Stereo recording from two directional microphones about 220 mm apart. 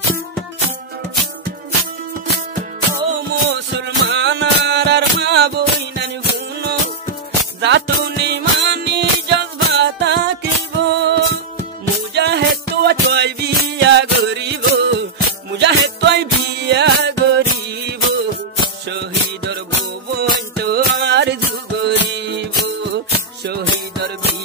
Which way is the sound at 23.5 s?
45° right (ahead or behind).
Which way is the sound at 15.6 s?
50° right (ahead or behind).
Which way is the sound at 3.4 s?
55° right (ahead or behind).